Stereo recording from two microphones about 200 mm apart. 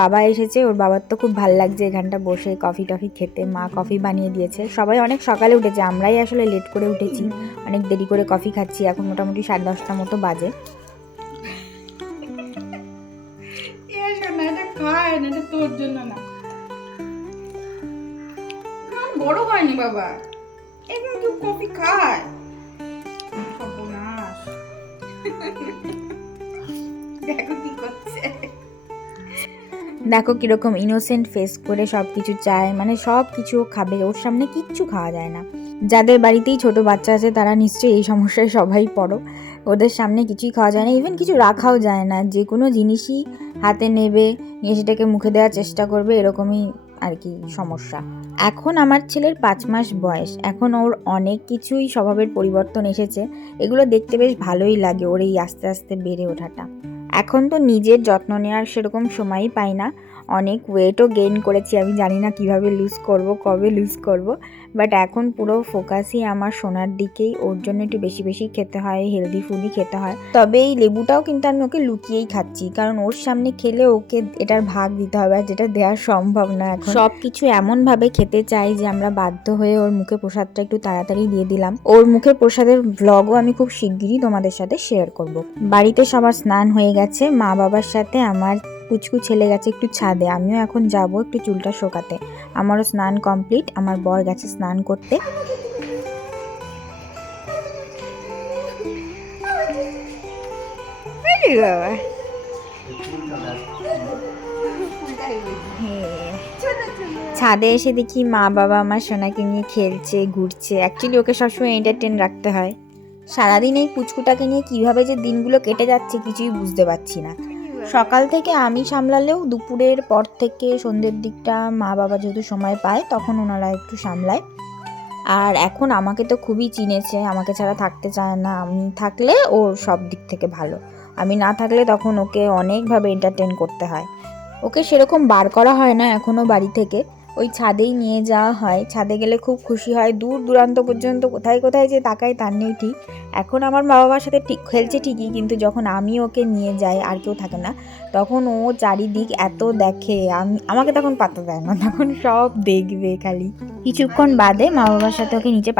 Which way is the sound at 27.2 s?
Centre (ahead or behind).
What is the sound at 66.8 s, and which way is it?
Speech, 10° left (ahead or behind).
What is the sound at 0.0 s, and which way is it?
A woman's voice, 20° left (ahead or behind).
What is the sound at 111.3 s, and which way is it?
Speech, 15° left (ahead or behind).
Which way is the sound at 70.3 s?
20° left (ahead or behind).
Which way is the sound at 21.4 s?
15° right (ahead or behind).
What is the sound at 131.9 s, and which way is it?
Speech, centre (ahead or behind).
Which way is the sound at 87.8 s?
10° left (ahead or behind).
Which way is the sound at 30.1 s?
15° left (ahead or behind).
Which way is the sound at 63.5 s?
10° left (ahead or behind).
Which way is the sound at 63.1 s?
Centre (ahead or behind).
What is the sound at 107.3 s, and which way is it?
Speech, 15° left (ahead or behind).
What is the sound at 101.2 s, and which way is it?
Speech, 10° right (ahead or behind).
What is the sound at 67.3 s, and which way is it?
Speech, centre (ahead or behind).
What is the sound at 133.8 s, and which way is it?
A woman's voice, 15° left (ahead or behind).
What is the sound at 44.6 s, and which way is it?
A woman's voice, 15° left (ahead or behind).